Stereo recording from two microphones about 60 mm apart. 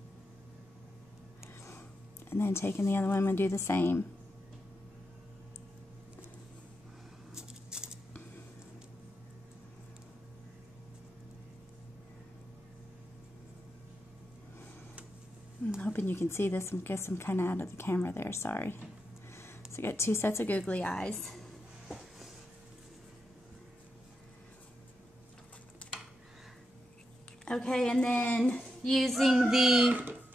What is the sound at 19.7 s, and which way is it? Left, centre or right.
A woman's voice, left.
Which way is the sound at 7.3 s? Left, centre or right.
Centre.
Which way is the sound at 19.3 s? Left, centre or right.
Left.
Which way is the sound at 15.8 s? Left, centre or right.
Left.